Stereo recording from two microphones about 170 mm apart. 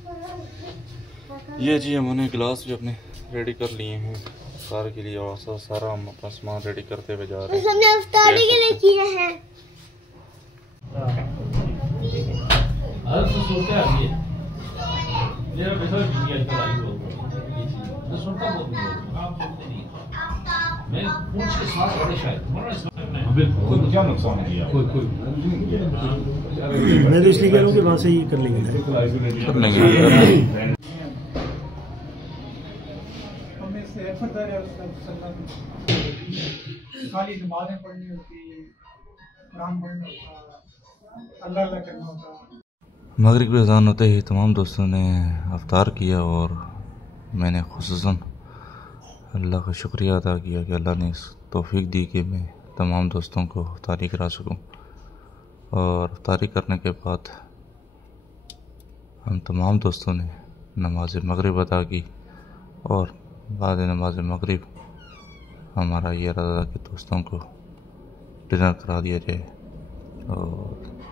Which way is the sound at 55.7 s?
20° left (ahead or behind).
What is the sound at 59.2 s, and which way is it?
Speech, 20° left (ahead or behind).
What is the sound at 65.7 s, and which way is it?
Speech, 15° left (ahead or behind).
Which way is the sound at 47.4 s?
15° left (ahead or behind).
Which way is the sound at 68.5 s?
20° left (ahead or behind).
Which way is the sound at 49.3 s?
20° left (ahead or behind).